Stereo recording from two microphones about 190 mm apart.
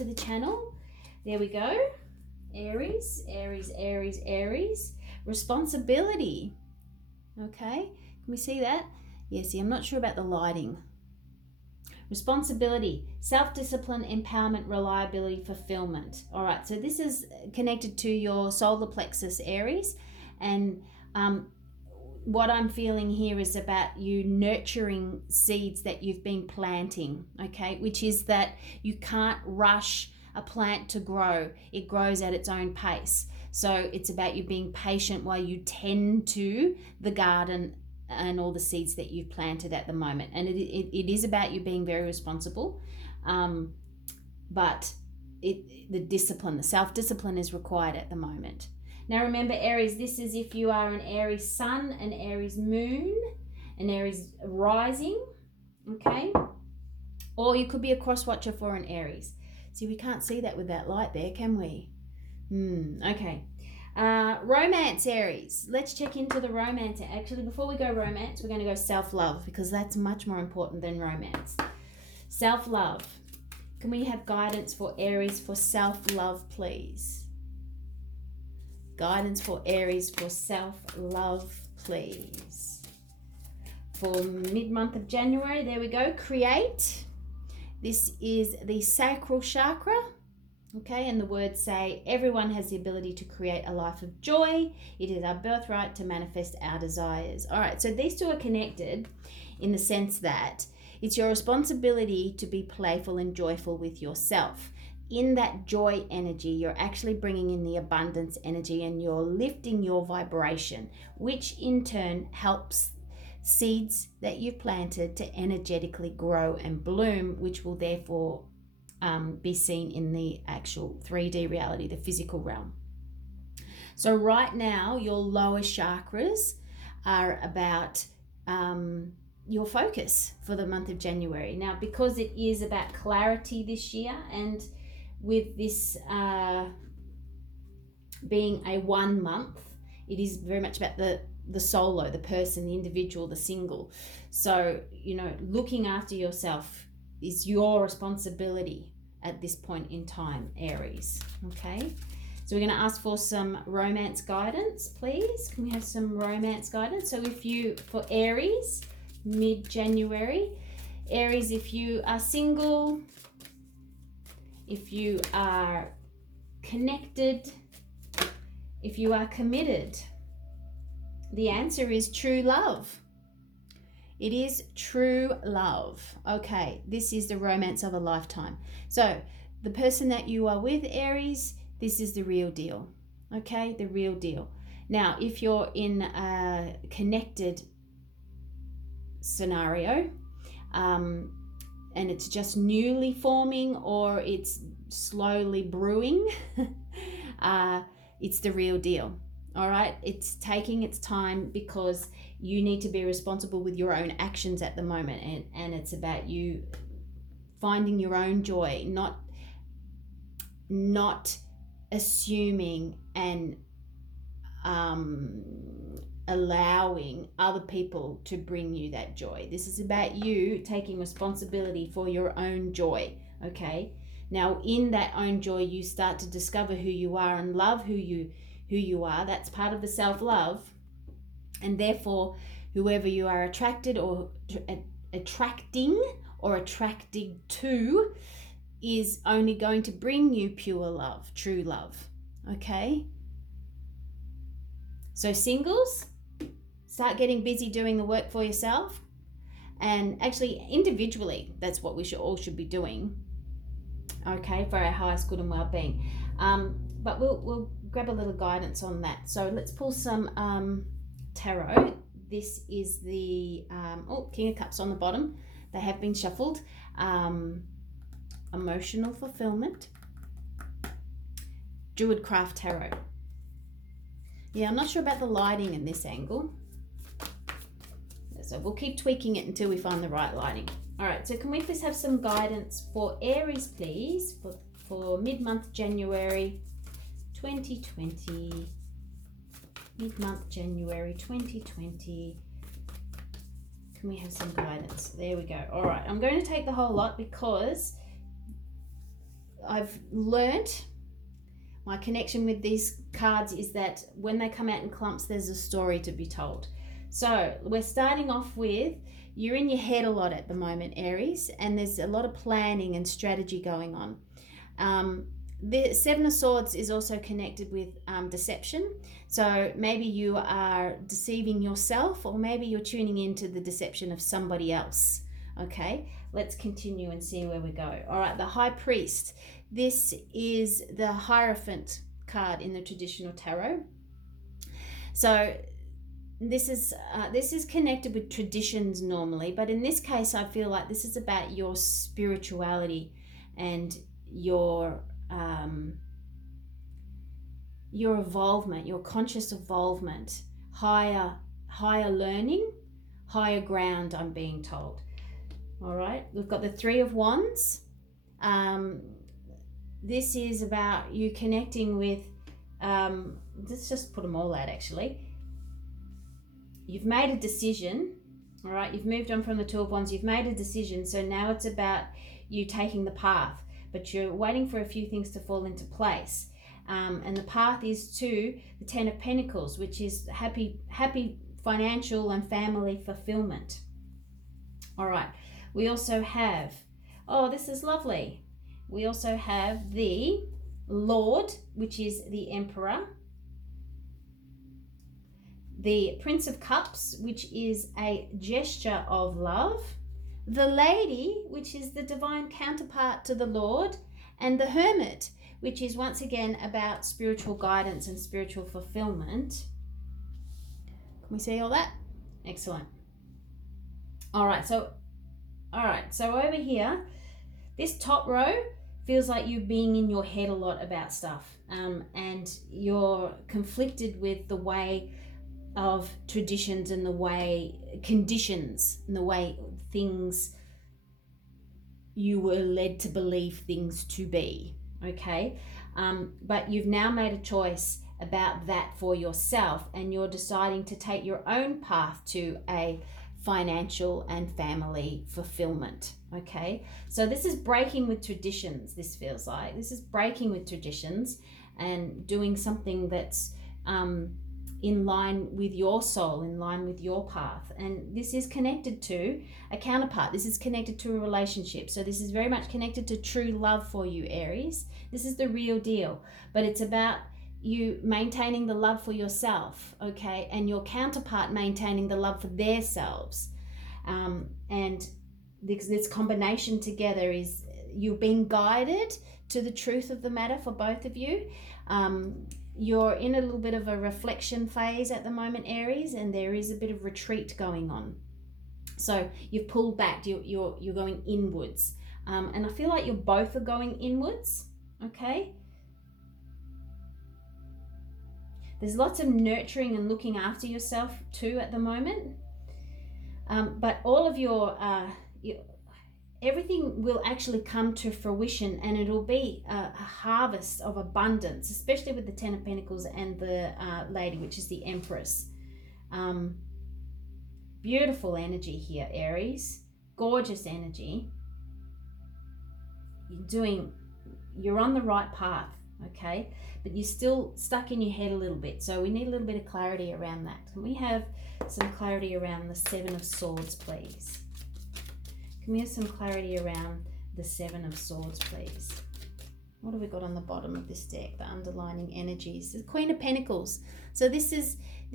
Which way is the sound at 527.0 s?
35° right (ahead or behind).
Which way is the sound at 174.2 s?
40° right (ahead or behind).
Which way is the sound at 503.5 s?
35° right (ahead or behind).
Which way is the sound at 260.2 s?
30° right (ahead or behind).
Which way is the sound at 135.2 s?
35° right (ahead or behind).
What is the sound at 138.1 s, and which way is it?
A woman's voice, 35° right (ahead or behind).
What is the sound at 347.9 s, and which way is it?
A woman's voice, 35° right (ahead or behind).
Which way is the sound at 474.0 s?
35° right (ahead or behind).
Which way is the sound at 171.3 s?
35° right (ahead or behind).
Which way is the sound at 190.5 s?
35° right (ahead or behind).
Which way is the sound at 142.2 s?
35° right (ahead or behind).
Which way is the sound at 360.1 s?
35° right (ahead or behind).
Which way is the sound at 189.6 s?
35° right (ahead or behind).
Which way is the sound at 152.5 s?
35° right (ahead or behind).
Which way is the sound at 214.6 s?
35° right (ahead or behind).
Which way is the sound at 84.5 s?
35° right (ahead or behind).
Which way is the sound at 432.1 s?
35° right (ahead or behind).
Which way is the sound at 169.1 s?
35° right (ahead or behind).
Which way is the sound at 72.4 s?
35° right (ahead or behind).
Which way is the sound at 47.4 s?
35° right (ahead or behind).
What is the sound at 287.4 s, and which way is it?
A woman's voice, 35° right (ahead or behind).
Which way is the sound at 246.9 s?
35° right (ahead or behind).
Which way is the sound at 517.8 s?
30° right (ahead or behind).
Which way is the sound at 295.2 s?
35° right (ahead or behind).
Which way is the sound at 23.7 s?
35° right (ahead or behind).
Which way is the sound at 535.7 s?
35° right (ahead or behind).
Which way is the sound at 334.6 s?
40° right (ahead or behind).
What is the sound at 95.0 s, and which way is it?
Speech, 35° right (ahead or behind).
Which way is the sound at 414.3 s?
30° right (ahead or behind).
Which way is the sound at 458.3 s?
35° right (ahead or behind).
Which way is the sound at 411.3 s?
35° right (ahead or behind).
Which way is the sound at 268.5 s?
40° right (ahead or behind).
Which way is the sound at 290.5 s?
35° right (ahead or behind).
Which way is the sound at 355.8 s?
35° right (ahead or behind).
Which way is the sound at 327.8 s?
35° right (ahead or behind).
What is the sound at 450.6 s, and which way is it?
A woman's voice, 35° right (ahead or behind).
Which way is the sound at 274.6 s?
35° right (ahead or behind).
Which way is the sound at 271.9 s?
40° right (ahead or behind).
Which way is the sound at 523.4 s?
30° right (ahead or behind).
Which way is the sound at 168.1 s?
15° right (ahead or behind).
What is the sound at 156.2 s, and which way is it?
Speech, 35° right (ahead or behind).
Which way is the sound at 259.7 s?
5° right (ahead or behind).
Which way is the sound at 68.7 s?
35° right (ahead or behind).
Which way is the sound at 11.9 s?
35° right (ahead or behind).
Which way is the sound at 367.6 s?
35° right (ahead or behind).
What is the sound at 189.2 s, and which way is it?
Speech, 35° right (ahead or behind).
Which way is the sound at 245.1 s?
35° right (ahead or behind).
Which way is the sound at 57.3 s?
35° right (ahead or behind).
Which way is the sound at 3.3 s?
30° right (ahead or behind).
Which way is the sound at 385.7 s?
35° right (ahead or behind).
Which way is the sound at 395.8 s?
35° right (ahead or behind).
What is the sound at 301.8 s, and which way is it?
A woman's voice, 35° right (ahead or behind).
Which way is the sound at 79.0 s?
40° right (ahead or behind).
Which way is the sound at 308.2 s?
35° right (ahead or behind).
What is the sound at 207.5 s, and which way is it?
Speech, 35° right (ahead or behind).